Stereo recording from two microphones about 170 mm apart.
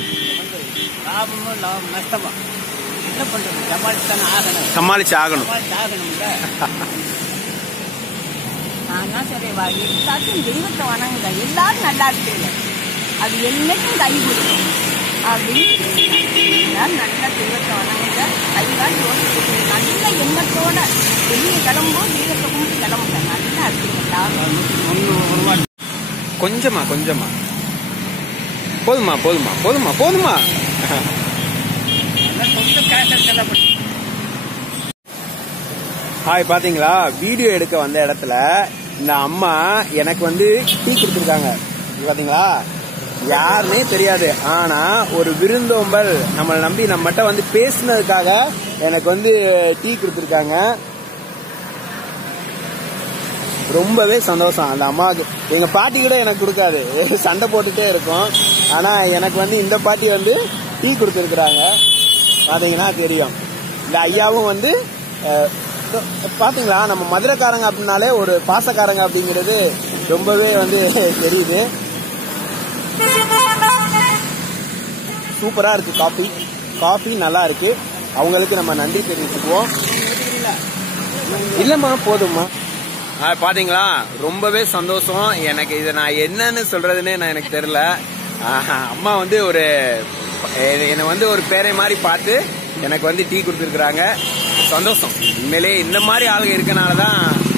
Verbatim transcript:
லாபமோ லாபம் நஷ்டமா என்ன பண்றது? சமாளித்தானே ஆகணும். சமாளிச்சு ஆகணும். சமாளிச்சு ஆகணும்ல. நான் தான் சொல்றேன், எல்லாத்தையும் தெய்வத்தை வணங்குங்க, எல்லாரும் நல்லா இருக்கீங்க, அது என்னைக்கும் கை கொடுக்கும் அப்படின்னு எல்லாரும் நல்லா தெய்வத்தை வணங்குங்க. கைகால் யோசிச்சு நல்ல எண்ணத்தோட வெளியே கிளம்பும், தெய்வத்தை கும்பிட்டு கிளம்புங்க, நல்லா இருக்கீங்க. கொஞ்சமா கொஞ்சமா போதுமா போதுமா போதுமா போதுமா ஹாய். பாத்தீங்களா, வீடியோ எடுக்க வந்த இடத்துல இந்த அம்மா எனக்கு வந்து டீ கொடுத்துருக்காங்க. பாத்தீங்களா, யாருன்னே தெரியாது, ஆனா ஒரு விருந்தோம்பல் நம்மளை நம்பி நம்மகிட்ட வந்து பேசினதுக்காக எனக்கு வந்து டீ கொடுத்துருக்காங்க. ரொம்பவே சந்தோஷம் அந்த அம்மாவுக்கு. எங்க பாட்டி கூட எனக்கு கொடுக்காது, சண்டை போட்டுட்டே இருக்கும். ஆனா எனக்கு வந்து இந்த பாட்டி வந்து டீ கொடுத்துருக்குறாங்க. பாத்தீங்கன்னா தெரியும். இந்த ஐயாவும் வந்து பாத்தீங்களா, நம்ம மதுரைக்காரங்க அப்படின்னாலே ஒரு பாசக்காரங்க அப்படிங்கிறது ரொம்பவே வந்து தெரியுது. சூப்பரா இருக்கு காஃபி. காஃபி நல்லா இருக்கு. அவங்களுக்கு நம்ம நன்றி தெரிவிச்சுக்குவோம். இல்லம்மா போதும்மா. பாத்தீங்களா, ரொம்பவே சந்தோஷம். எனக்கு இதை நான் என்னன்னு சொல்றதுன்னு நான் எனக்கு தெரியல. அம்மா வந்து ஒரு என்னை வந்து ஒரு பேரை மாதிரி பார்த்து எனக்கு வந்து டீ கொடுத்துருக்குறாங்க. சந்தோஷம். உண்மையிலே இந்த மாதிரி ஆளுங்க இருக்கனாலதான்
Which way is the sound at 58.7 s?
20° right (ahead or behind).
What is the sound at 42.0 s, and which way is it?
Speech, 30° right (ahead or behind).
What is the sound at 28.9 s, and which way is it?
Speech, 5° left (ahead or behind).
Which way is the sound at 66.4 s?
25° right (ahead or behind).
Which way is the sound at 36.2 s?
10° right (ahead or behind).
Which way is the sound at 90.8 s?
25° left (ahead or behind).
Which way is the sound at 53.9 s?
20° right (ahead or behind).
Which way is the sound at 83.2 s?
10° left (ahead or behind).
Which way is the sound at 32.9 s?
90° right.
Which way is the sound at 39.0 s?
15° right (ahead or behind).